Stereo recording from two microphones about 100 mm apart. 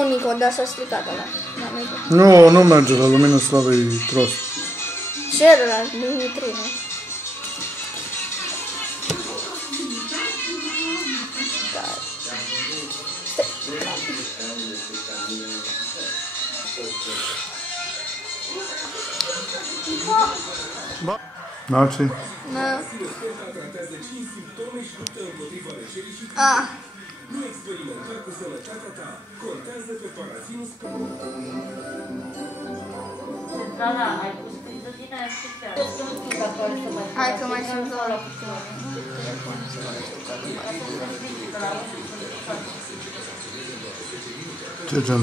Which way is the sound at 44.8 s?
10° left (ahead or behind).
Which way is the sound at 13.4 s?
15° left (ahead or behind).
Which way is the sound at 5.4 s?
20° left (ahead or behind).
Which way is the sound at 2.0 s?
30° right (ahead or behind).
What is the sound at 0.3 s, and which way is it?
A man's voice, centre (ahead or behind).